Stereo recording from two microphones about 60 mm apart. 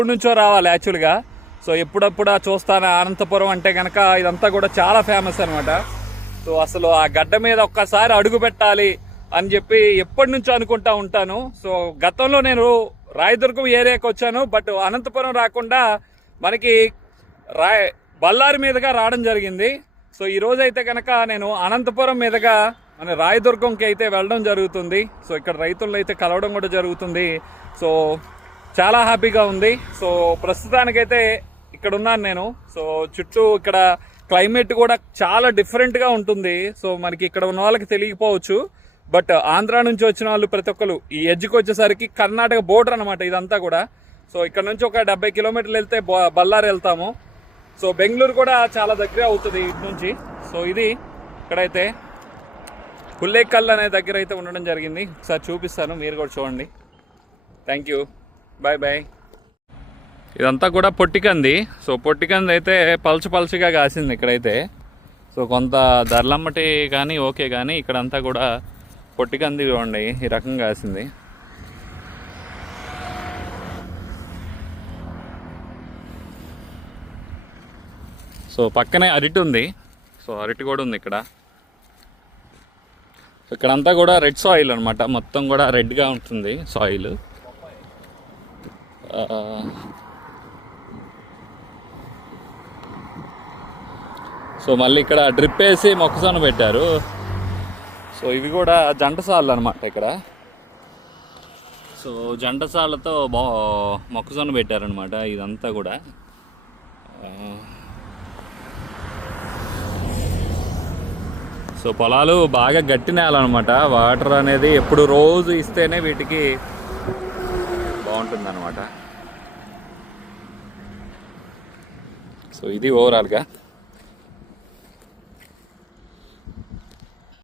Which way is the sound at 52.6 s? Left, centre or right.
Right.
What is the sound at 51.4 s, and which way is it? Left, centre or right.
Speech, right.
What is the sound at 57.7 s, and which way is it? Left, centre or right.
Speech, right.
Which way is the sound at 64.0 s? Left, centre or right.
Right.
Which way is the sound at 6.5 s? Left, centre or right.
Right.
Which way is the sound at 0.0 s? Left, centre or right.
Right.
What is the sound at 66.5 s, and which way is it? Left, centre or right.
Speech, right.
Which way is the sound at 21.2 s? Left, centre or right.
Right.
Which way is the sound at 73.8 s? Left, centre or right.
Left.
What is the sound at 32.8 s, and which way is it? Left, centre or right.
Speech, right.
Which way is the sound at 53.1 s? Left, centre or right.
Right.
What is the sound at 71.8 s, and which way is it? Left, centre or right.
Vehicle, right.